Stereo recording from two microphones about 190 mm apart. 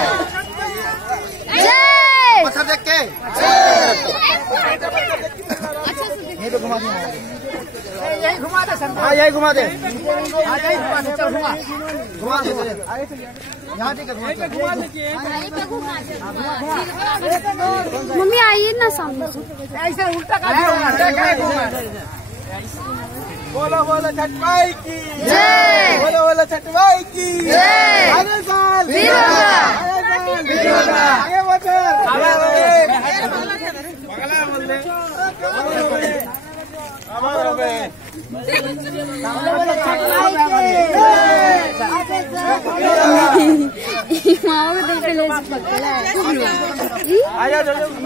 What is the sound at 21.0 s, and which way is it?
Speech, centre (ahead or behind).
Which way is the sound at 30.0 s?
70° left (ahead or behind).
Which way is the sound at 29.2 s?
Centre (ahead or behind).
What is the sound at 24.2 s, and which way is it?
A woman's voice, centre (ahead or behind).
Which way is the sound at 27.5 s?
5° left (ahead or behind).